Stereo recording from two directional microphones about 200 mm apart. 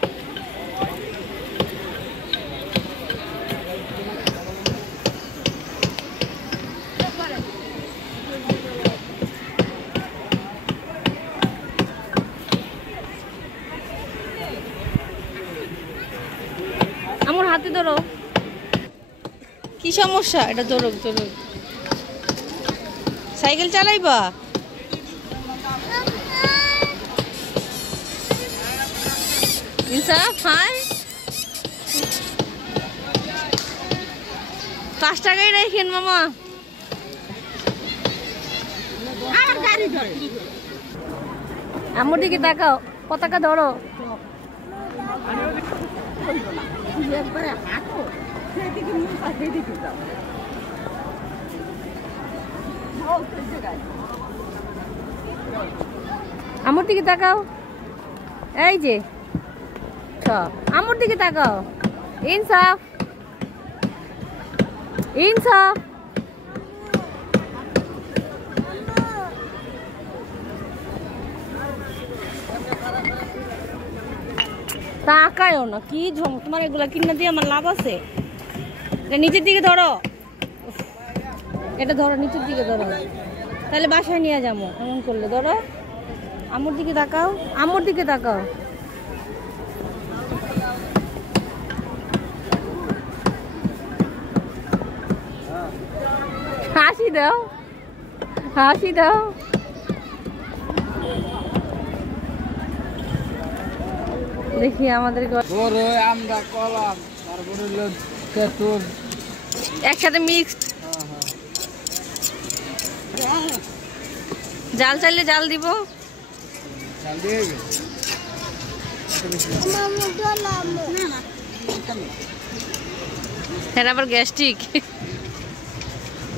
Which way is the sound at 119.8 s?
15° right (ahead or behind).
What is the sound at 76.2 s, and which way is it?
Speech, 30° right (ahead or behind).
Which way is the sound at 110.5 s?
40° right (ahead or behind).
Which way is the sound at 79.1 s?
30° right (ahead or behind).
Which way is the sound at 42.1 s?
10° right (ahead or behind).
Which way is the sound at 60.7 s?
10° right (ahead or behind).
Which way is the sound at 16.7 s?
25° right (ahead or behind).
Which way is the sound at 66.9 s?
55° right (ahead or behind).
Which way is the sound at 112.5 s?
50° right (ahead or behind).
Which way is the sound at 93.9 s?
50° right (ahead or behind).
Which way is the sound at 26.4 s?
5° right (ahead or behind).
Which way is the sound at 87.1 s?
15° right (ahead or behind).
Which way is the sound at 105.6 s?
50° right (ahead or behind).